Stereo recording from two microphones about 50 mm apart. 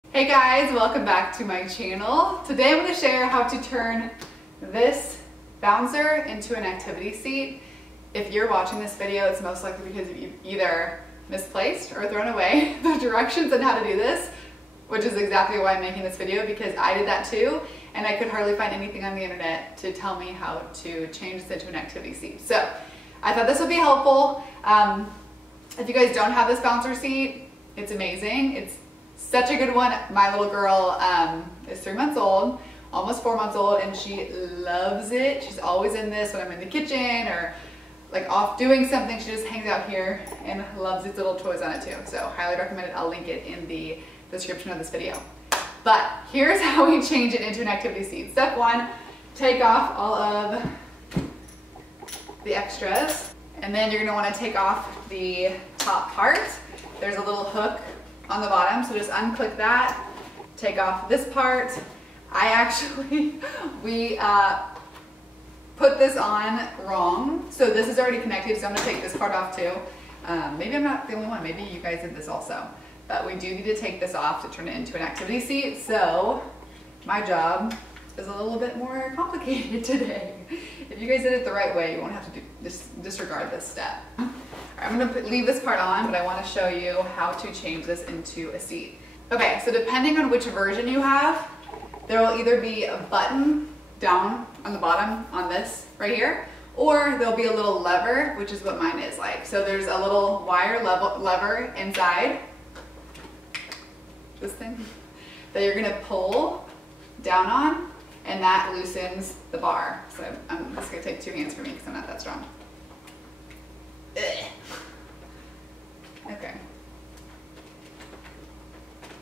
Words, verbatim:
Hey guys, welcome back to my channel. Today I'm going to share how to turn this bouncer into an activity seat. If you're watching this video, it's most likely because you've either misplaced or thrown away the directions on how to do this, which is exactly why I'm making this video, because I did that too, and I could hardly find anything on the internet to tell me how to change this into an activity seat. So I thought this would be helpful. Um, if you guys don't have this bouncer seat, it's amazing. It's such a good one. My little girl um, is three months old, almost four months old, and she loves it. She's always in this when I'm in the kitchen or like off doing something. She just hangs out here and loves its little toys on it too. So highly recommend it. I'll link it in the description of this video. But here's how we change it into an activity seat. Step one, take off all of the extras, and then you're gonna wanna take off the top part. There's a little hook on the bottom, so just unclick that, take off this part. I actually, we uh, put this on wrong, so this is already connected, so I'm gonna take this part off too. Um, maybe I'm not the only one, maybe you guys did this also, but we do need to take this off to turn it into an activity seat, so my job is a little bit more complicated today. If you guys did it the right way, you won't have to do, just disregard this step. I'm going to put, leave this part on, but I want to show you how to change this into a seat. Okay, so depending on which version you have, there will either be a button down on the bottom on this right here, or there'll be a little lever, which is what mine is like. So there's a little wire level, lever inside this thing that you're going to pull down on, and that loosens the bar. So I'm just going to take two hands for me because I'm not that strong. Ugh. Okay.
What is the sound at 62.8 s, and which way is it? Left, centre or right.
Speech, left.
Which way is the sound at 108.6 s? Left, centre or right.
Centre.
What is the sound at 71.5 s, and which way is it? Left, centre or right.
A woman's voice, centre.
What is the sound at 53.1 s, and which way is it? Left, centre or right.
A woman's voice, centre.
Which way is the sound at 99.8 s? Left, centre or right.
Centre.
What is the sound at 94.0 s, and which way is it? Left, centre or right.
Speech, centre.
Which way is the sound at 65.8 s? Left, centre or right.
Centre.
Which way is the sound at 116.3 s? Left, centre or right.
Centre.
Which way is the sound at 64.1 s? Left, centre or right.
Centre.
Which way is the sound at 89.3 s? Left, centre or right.
Centre.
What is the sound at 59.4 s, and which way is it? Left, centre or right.
A woman's voice, centre.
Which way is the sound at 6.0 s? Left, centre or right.
Centre.